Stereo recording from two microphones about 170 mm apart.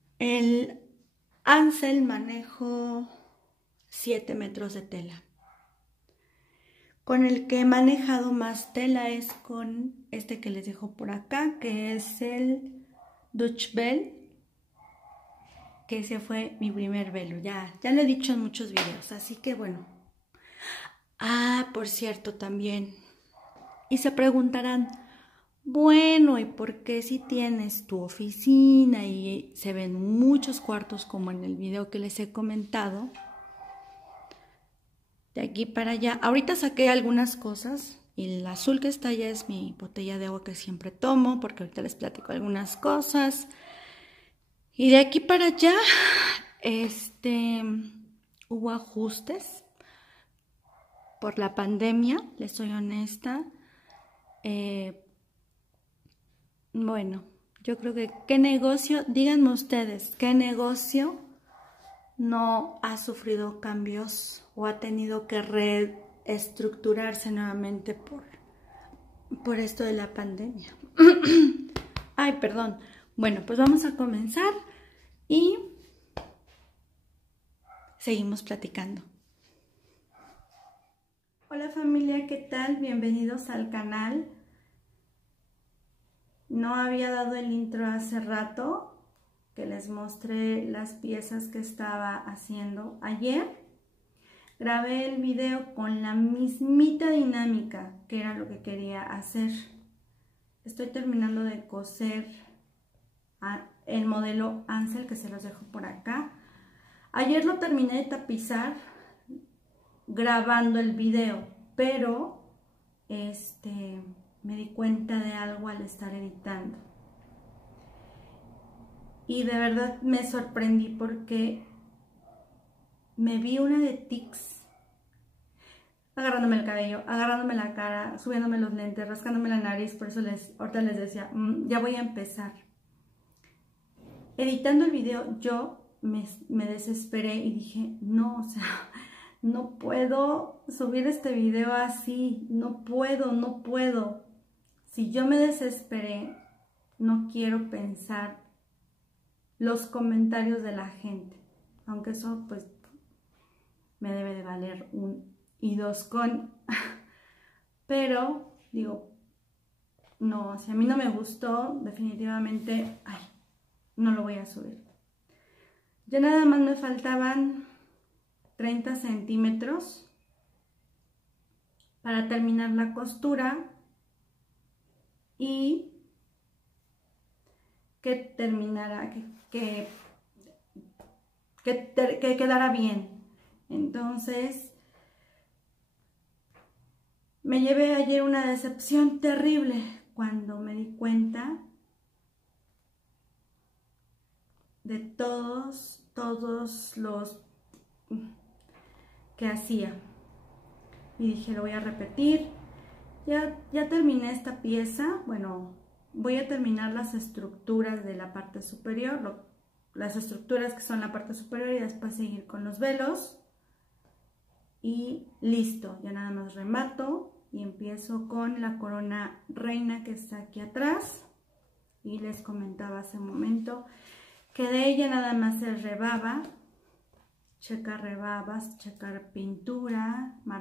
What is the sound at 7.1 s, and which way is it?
A woman's voice, 15° left (ahead or behind).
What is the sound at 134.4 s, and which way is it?
Speech, 10° left (ahead or behind).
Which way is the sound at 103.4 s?
10° left (ahead or behind).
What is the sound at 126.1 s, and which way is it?
Speech, 10° left (ahead or behind).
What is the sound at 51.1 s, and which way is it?
A woman's voice, 15° left (ahead or behind).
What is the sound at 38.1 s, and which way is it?
Speech, centre (ahead or behind).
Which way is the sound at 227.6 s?
10° left (ahead or behind).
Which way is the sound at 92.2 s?
10° left (ahead or behind).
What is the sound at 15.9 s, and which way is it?
Speech, 10° left (ahead or behind).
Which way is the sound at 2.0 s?
20° left (ahead or behind).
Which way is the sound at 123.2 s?
10° left (ahead or behind).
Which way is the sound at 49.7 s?
5° left (ahead or behind).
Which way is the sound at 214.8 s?
10° left (ahead or behind).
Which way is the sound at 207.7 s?
10° left (ahead or behind).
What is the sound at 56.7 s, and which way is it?
Speech, 5° left (ahead or behind).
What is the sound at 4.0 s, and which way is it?
A woman's voice, 5° left (ahead or behind).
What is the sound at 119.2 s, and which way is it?
Speech, 10° left (ahead or behind).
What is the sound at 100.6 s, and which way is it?
Speech, 10° left (ahead or behind).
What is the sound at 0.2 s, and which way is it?
A woman's voice, 5° left (ahead or behind).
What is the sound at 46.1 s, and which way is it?
Speech, centre (ahead or behind).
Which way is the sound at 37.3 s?
25° left (ahead or behind).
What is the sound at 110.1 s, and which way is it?
Speech, 10° left (ahead or behind).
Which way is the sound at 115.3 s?
10° left (ahead or behind).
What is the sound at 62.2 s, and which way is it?
Speech, 15° left (ahead or behind).